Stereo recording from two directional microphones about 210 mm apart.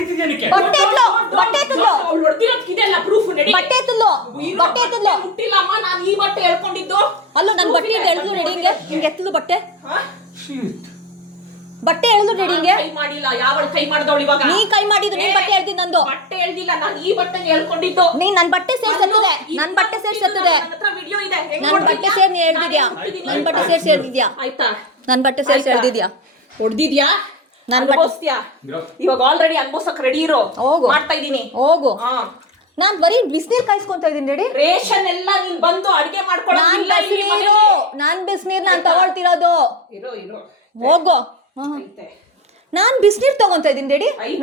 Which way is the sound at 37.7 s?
40° right (ahead or behind).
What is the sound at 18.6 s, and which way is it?
A woman's voice, 20° right (ahead or behind).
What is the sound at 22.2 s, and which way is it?
A woman's voice, 35° right (ahead or behind).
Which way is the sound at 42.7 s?
30° right (ahead or behind).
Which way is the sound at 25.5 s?
65° right (ahead or behind).